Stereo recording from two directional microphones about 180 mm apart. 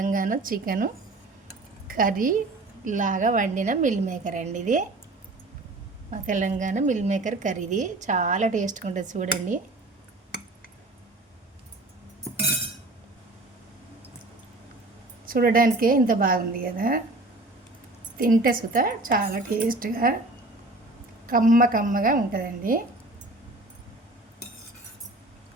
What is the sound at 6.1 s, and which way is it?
A woman's voice, 45° right (ahead or behind).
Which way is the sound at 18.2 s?
50° right (ahead or behind).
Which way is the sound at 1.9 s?
50° right (ahead or behind).